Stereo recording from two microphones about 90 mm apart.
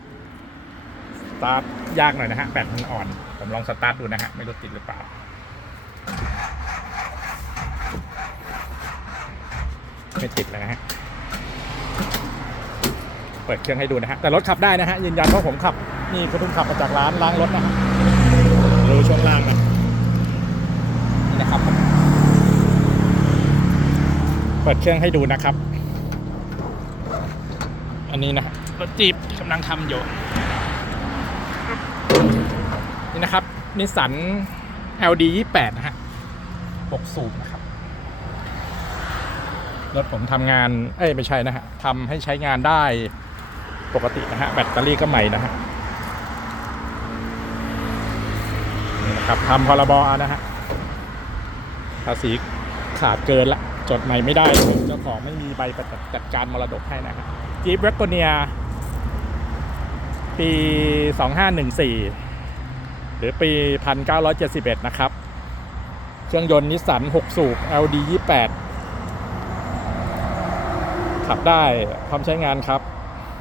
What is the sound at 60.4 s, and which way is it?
Speech, 20° right (ahead or behind).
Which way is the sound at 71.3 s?
30° right (ahead or behind).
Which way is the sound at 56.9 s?
30° right (ahead or behind).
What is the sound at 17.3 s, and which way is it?
Vehicle, centre (ahead or behind).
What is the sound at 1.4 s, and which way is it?
Speech, 30° right (ahead or behind).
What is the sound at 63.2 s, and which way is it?
Speech, 25° right (ahead or behind).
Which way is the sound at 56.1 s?
60° right (ahead or behind).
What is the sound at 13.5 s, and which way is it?
Speech, 20° right (ahead or behind).